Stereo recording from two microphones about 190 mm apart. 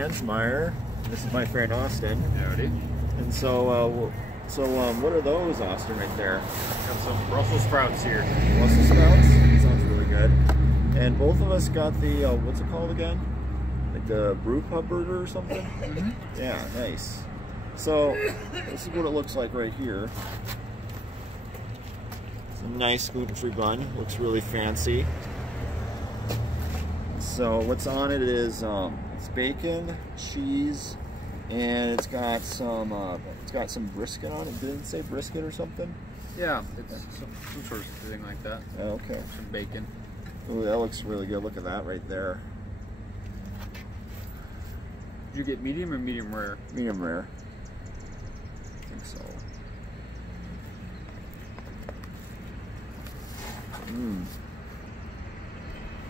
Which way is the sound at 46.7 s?
15° right (ahead or behind).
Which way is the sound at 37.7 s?
15° left (ahead or behind).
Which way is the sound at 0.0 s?
10° right (ahead or behind).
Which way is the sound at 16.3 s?
15° right (ahead or behind).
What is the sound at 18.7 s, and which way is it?
Speech, 20° right (ahead or behind).